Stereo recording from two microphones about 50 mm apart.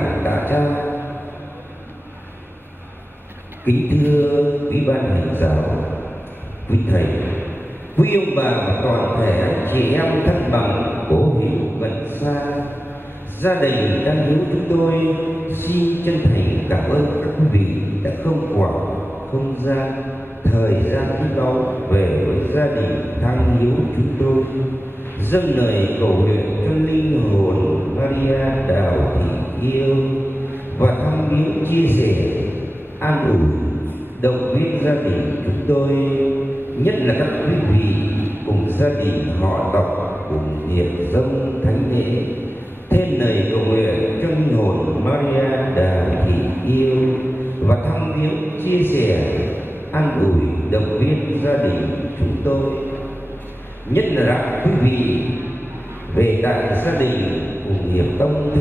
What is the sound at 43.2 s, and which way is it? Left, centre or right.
Mantra, left.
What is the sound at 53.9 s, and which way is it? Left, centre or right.
A man's voice, left.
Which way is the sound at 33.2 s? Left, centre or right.
Left.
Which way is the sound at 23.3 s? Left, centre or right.
Left.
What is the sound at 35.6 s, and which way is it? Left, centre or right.
Speech, left.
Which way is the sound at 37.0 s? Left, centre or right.
Left.